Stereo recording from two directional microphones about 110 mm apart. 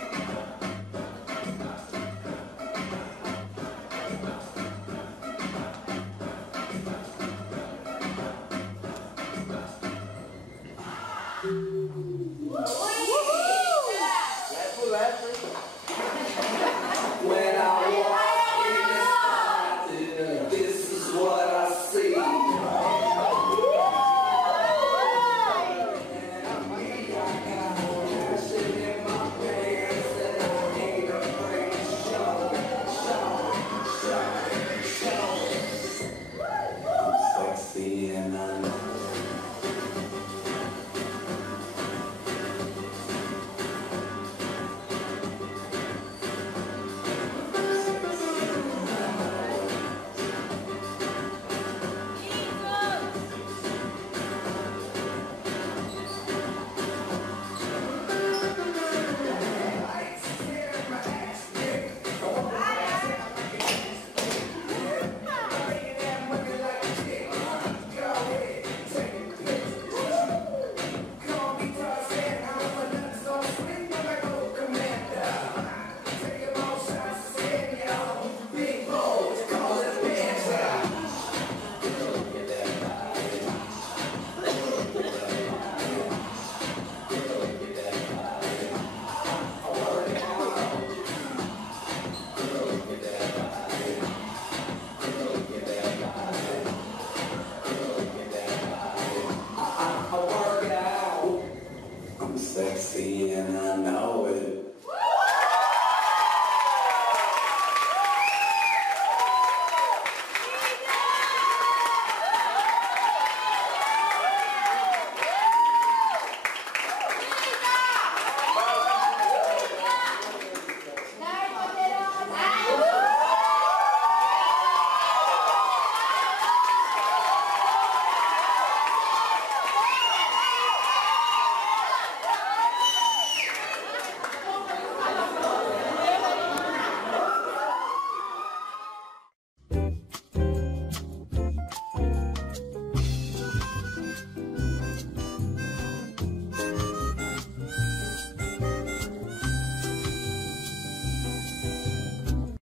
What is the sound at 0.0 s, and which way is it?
Music, 15° left (ahead or behind).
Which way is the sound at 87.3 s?
10° left (ahead or behind).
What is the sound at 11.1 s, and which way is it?
Music, 15° left (ahead or behind).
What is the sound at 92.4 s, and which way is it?
Music, 10° left (ahead or behind).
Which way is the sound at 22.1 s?
15° left (ahead or behind).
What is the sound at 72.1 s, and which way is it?
Music, 15° left (ahead or behind).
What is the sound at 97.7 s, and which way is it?
Music, 10° left (ahead or behind).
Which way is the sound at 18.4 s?
10° left (ahead or behind).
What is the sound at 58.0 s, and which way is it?
Music, 10° left (ahead or behind).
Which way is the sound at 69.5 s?
15° left (ahead or behind).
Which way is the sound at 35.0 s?
10° left (ahead or behind).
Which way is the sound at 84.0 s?
10° left (ahead or behind).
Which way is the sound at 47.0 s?
15° left (ahead or behind).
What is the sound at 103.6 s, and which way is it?
Music, 35° left (ahead or behind).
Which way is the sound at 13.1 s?
15° left (ahead or behind).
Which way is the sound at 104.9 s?
10° left (ahead or behind).